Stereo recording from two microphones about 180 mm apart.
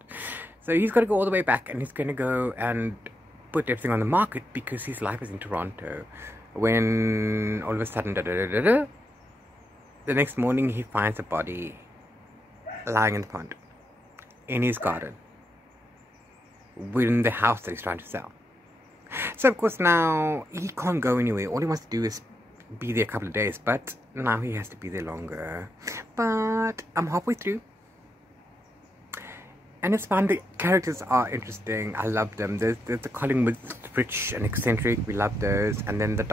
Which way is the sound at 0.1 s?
10° right (ahead or behind).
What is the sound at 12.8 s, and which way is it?
Speech, 15° right (ahead or behind).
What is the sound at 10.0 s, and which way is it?
Speech, 10° right (ahead or behind).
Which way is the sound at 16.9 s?
10° right (ahead or behind).